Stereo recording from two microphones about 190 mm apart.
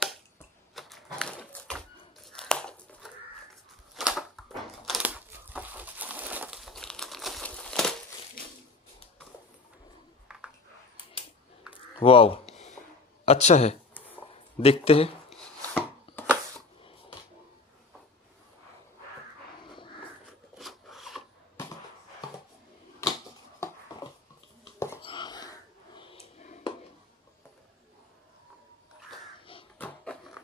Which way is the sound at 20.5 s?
Centre (ahead or behind).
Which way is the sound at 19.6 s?
25° left (ahead or behind).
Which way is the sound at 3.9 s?
Centre (ahead or behind).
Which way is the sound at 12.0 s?
30° left (ahead or behind).